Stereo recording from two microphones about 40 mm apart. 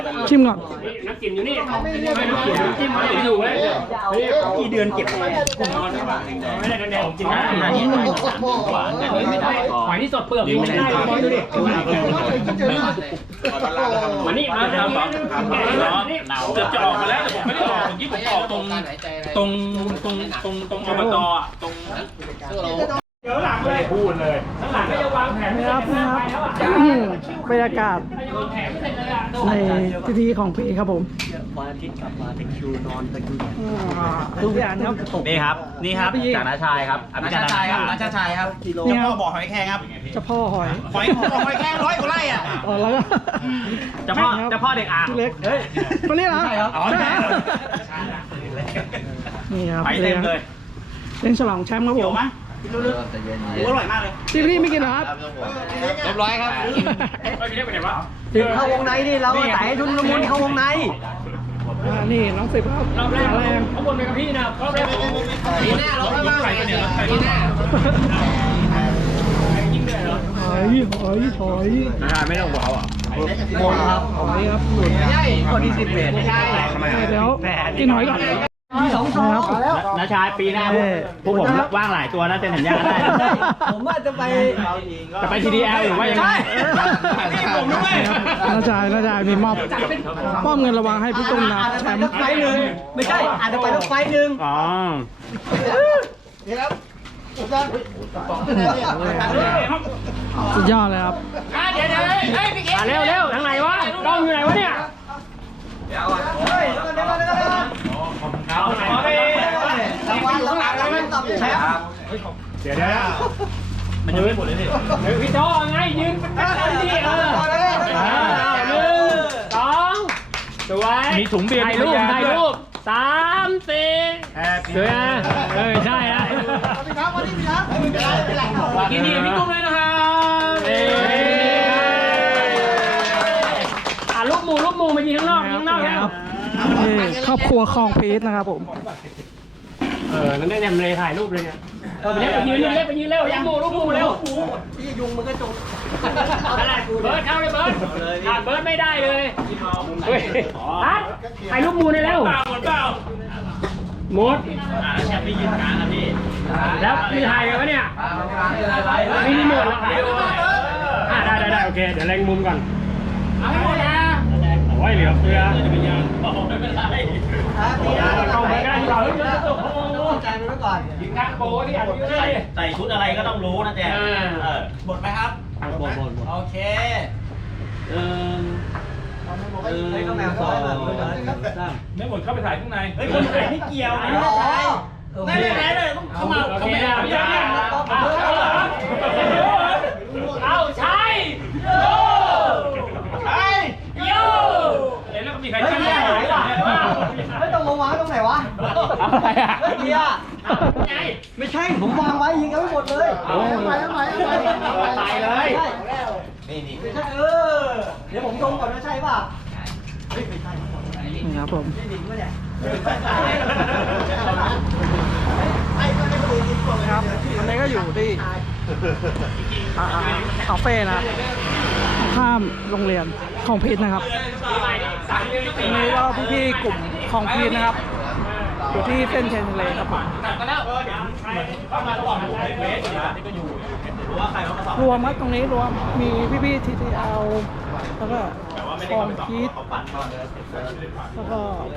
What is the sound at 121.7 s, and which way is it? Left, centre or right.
Speech, centre.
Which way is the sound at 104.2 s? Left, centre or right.
Left.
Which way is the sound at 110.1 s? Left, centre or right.
Left.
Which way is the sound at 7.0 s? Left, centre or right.
Left.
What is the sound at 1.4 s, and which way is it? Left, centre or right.
Speech, centre.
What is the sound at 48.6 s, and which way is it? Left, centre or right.
A man's voice, left.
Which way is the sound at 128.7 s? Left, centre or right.
Left.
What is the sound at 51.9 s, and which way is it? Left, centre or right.
A man's voice, left.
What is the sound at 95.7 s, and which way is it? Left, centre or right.
Speech, centre.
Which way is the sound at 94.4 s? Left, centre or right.
Left.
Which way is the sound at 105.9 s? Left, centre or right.
Centre.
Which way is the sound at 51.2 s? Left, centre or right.
Left.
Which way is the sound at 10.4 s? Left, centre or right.
Left.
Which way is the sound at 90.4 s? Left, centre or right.
Left.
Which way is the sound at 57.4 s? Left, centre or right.
Left.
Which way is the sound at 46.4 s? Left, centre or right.
Centre.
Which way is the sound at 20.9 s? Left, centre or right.
Left.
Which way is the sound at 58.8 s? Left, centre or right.
Left.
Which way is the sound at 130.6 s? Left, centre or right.
Centre.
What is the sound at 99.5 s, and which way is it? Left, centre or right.
Speech, left.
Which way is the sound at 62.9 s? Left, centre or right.
Left.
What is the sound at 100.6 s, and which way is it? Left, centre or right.
Speech, left.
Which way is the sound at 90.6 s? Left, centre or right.
Left.